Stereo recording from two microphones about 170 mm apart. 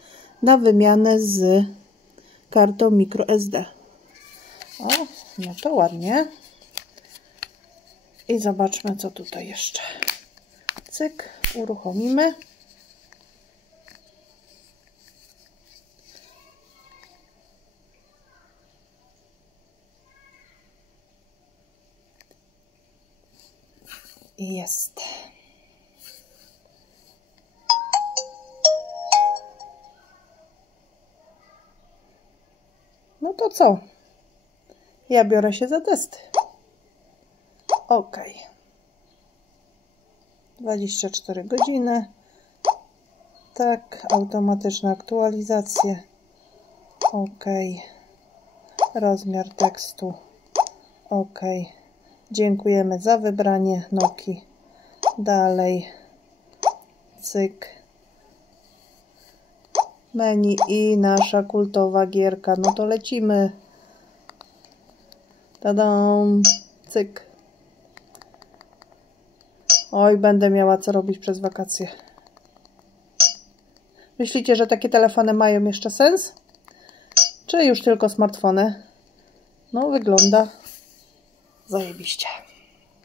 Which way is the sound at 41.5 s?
20° right (ahead or behind).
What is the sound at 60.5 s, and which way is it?
Speech, 30° right (ahead or behind).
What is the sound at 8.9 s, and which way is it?
Speech, 30° right (ahead or behind).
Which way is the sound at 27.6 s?
35° right (ahead or behind).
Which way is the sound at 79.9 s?
30° right (ahead or behind).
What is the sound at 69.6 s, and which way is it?
Speech, 25° right (ahead or behind).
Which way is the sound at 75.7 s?
25° right (ahead or behind).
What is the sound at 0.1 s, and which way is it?
Speech, 30° right (ahead or behind).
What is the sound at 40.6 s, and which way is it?
A woman's voice, 20° right (ahead or behind).